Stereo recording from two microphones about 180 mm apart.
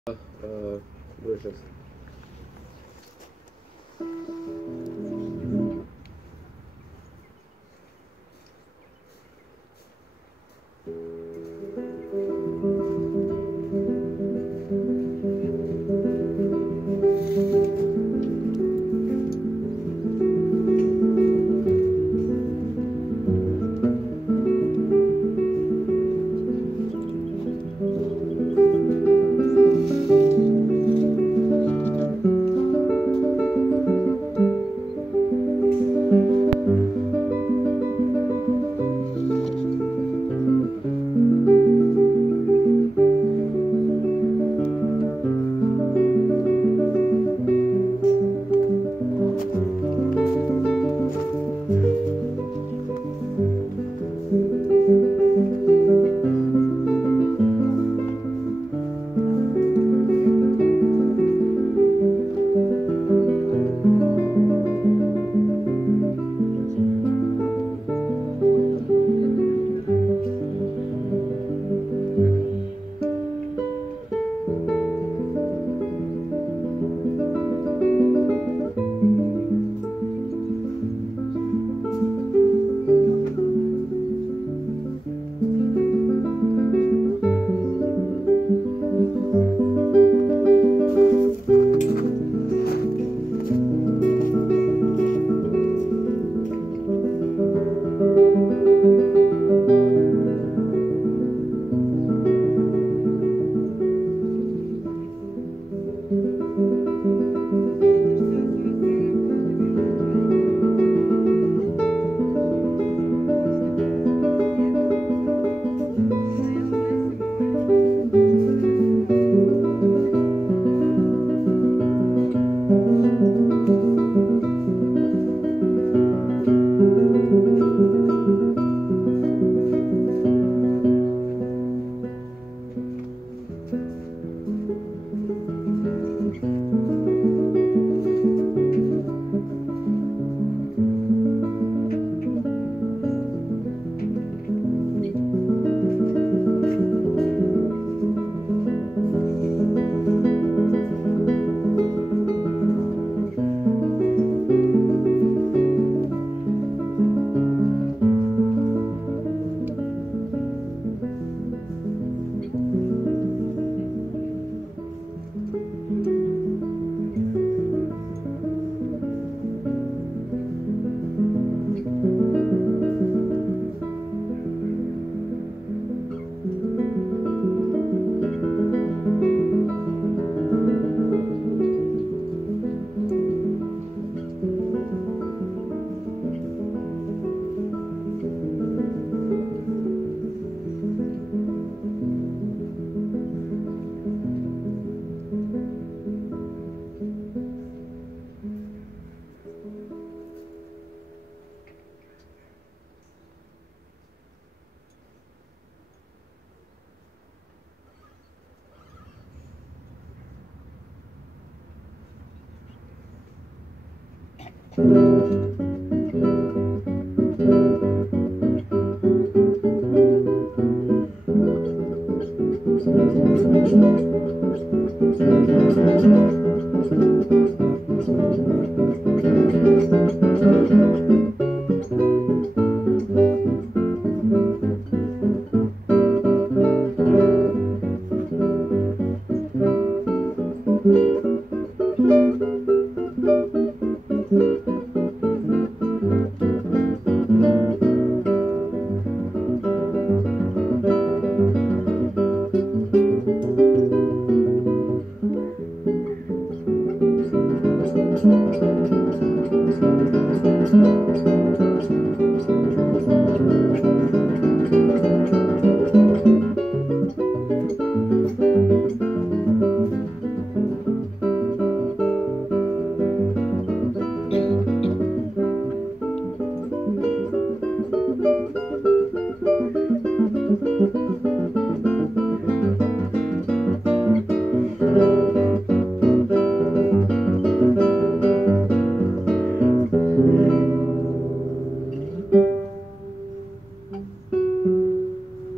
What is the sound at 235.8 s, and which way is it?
Guitar, 5° left (ahead or behind).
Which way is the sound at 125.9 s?
Centre (ahead or behind).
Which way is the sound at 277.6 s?
Centre (ahead or behind).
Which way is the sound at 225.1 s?
5° left (ahead or behind).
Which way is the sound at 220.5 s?
5° right (ahead or behind).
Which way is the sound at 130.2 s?
5° left (ahead or behind).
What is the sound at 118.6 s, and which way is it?
Music, 5° left (ahead or behind).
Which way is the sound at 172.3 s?
5° left (ahead or behind).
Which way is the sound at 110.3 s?
5° left (ahead or behind).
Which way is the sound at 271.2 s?
5° left (ahead or behind).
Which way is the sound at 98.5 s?
5° left (ahead or behind).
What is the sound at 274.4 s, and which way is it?
Music, centre (ahead or behind).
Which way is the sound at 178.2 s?
5° left (ahead or behind).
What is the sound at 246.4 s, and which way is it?
Guitar, 5° left (ahead or behind).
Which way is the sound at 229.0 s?
5° left (ahead or behind).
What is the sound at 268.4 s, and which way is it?
Music, 5° left (ahead or behind).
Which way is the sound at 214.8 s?
5° left (ahead or behind).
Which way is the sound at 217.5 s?
5° left (ahead or behind).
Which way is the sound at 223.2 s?
5° left (ahead or behind).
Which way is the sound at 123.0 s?
10° left (ahead or behind).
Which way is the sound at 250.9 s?
5° left (ahead or behind).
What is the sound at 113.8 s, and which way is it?
Music, 5° left (ahead or behind).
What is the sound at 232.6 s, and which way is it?
Music, 5° left (ahead or behind).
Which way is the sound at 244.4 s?
5° left (ahead or behind).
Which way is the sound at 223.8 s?
5° right (ahead or behind).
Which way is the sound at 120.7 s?
5° left (ahead or behind).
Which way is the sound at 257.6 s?
5° left (ahead or behind).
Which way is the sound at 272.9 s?
Centre (ahead or behind).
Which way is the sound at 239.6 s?
5° left (ahead or behind).